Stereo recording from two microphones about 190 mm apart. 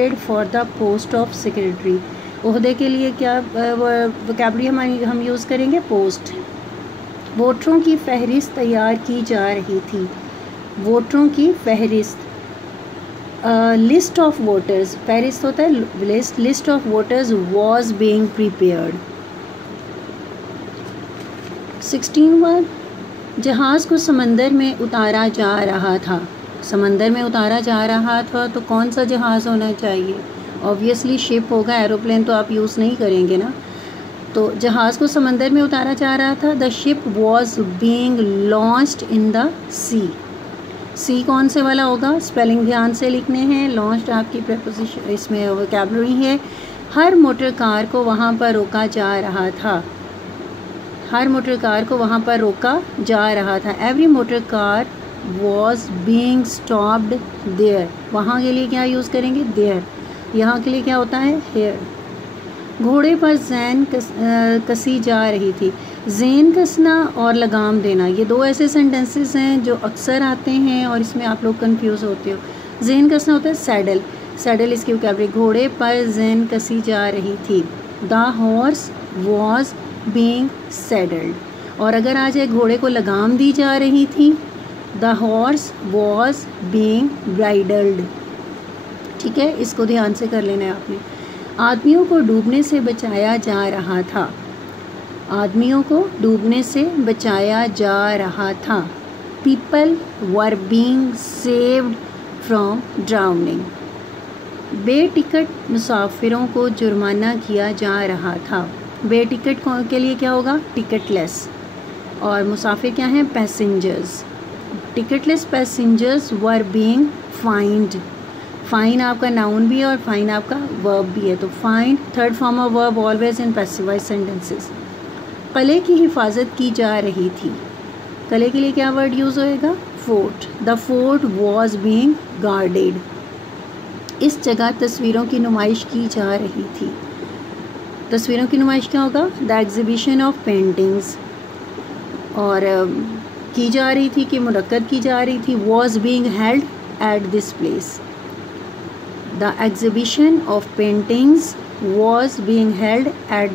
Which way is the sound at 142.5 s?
Centre (ahead or behind).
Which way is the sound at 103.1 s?
5° right (ahead or behind).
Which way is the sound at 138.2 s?
Centre (ahead or behind).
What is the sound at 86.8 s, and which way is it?
Speech, centre (ahead or behind).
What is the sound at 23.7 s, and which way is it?
A woman's voice, 25° right (ahead or behind).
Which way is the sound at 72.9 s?
Centre (ahead or behind).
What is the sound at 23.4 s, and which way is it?
Speech, centre (ahead or behind).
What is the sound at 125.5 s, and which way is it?
Speech, centre (ahead or behind).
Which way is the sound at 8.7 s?
Centre (ahead or behind).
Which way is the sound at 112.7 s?
Centre (ahead or behind).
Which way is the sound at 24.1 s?
Centre (ahead or behind).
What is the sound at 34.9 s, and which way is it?
A woman's voice, 25° right (ahead or behind).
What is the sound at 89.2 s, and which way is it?
Speech, centre (ahead or behind).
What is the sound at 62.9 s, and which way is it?
A woman's voice, 5° right (ahead or behind).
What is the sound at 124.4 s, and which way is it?
Speech, 20° right (ahead or behind).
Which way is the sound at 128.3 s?
Centre (ahead or behind).